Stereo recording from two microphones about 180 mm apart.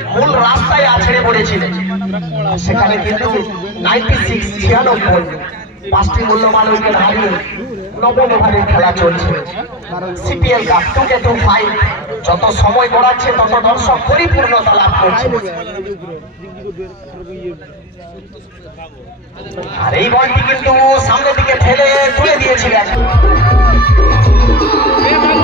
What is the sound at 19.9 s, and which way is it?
Speech, 80° left.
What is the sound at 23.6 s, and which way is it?
Music, 60° left (ahead or behind).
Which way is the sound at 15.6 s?
30° right (ahead or behind).